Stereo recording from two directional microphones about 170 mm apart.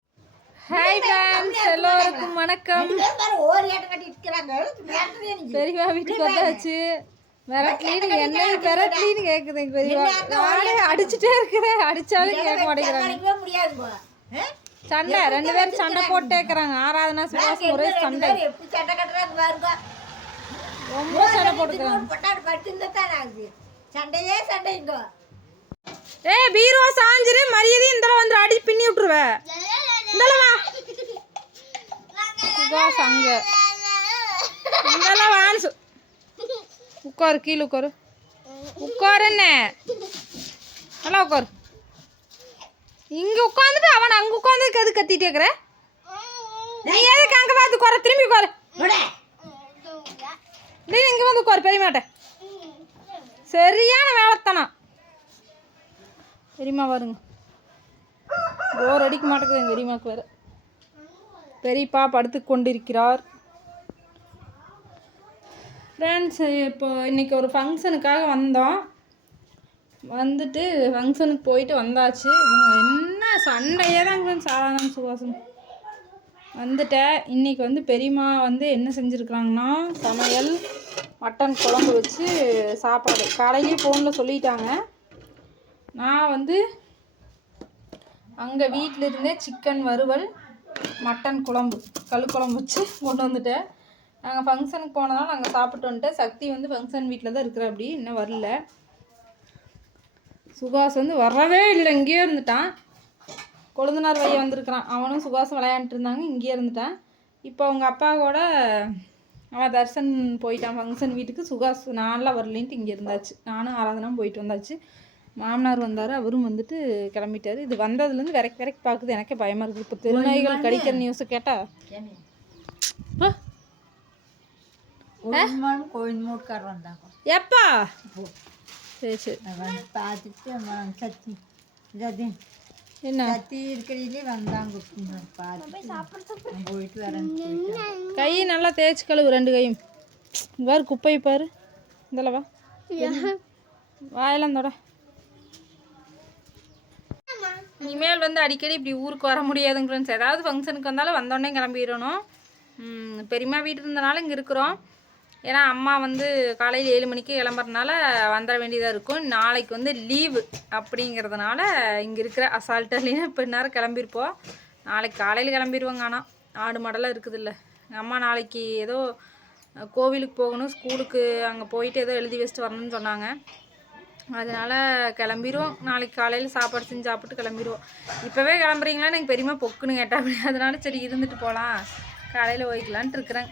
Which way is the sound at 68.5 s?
25° right (ahead or behind).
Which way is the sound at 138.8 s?
55° right (ahead or behind).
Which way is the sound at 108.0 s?
65° right (ahead or behind).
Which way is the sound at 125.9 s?
20° right (ahead or behind).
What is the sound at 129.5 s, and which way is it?
Speech, 30° right (ahead or behind).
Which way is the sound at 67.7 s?
50° right (ahead or behind).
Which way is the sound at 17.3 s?
35° right (ahead or behind).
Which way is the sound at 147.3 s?
35° right (ahead or behind).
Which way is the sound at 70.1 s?
55° right (ahead or behind).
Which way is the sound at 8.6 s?
15° right (ahead or behind).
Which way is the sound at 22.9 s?
30° right (ahead or behind).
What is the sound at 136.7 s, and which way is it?
Speech, 35° right (ahead or behind).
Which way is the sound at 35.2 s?
10° right (ahead or behind).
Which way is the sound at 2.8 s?
35° right (ahead or behind).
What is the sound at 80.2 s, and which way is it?
Speech, 25° right (ahead or behind).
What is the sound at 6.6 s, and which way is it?
A woman's voice, 10° right (ahead or behind).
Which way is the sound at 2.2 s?
15° right (ahead or behind).